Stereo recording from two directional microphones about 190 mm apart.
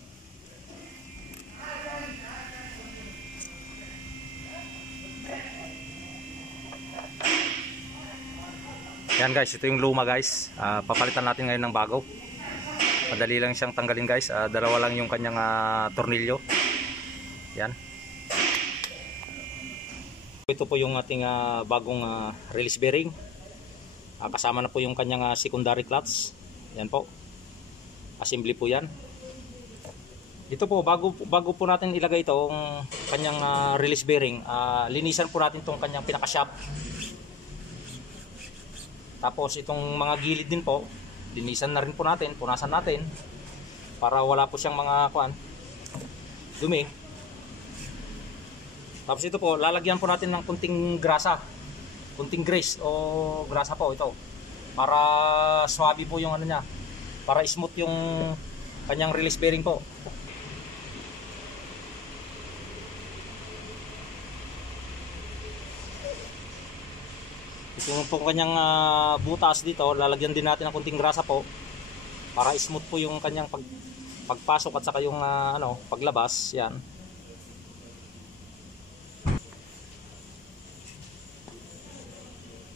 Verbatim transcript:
Yan guys, ito yung luma guys. Uh, papalitan natin ngayon ng bago. Madali lang siyang tanggalin guys. Uh, dalawa lang yung kanyang uh, tornilyo. Yan. Ito po yung ating uh, bagong uh, release bearing. Uh, kasama na po yung kanyang uh, secondary clutch. Yan po. Assembly po yan. Ito po, bago, bago po natin ilagay itong kanyang uh, release bearing, uh, linisan po natin itong kanyang pinaka-shop. Tapos itong mga gilid din po, linisan na rin po natin, punasan natin para wala po siyang mga kuan, dumi. Tapos ito po, lalagyan po natin ng kunting grasa, kunting grease o grasa po ito para swabe po yung ano niya, para smooth yung kanyang release bearing po. Ito po kanyang uh, butas dito, lalagyan din natin ng kunting grasa po para smooth po yung kanyang pag, pagpasok at saka yung uh, ano, paglabas. Yan.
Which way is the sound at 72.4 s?
20° left (ahead or behind).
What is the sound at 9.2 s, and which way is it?
Speech, 10° left (ahead or behind).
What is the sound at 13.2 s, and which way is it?
Speech, 15° left (ahead or behind).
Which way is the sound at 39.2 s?
20° left (ahead or behind).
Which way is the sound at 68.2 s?
20° left (ahead or behind).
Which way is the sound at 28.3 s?
30° left (ahead or behind).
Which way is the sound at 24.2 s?
25° left (ahead or behind).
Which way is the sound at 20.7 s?
30° left (ahead or behind).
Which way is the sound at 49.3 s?
30° left (ahead or behind).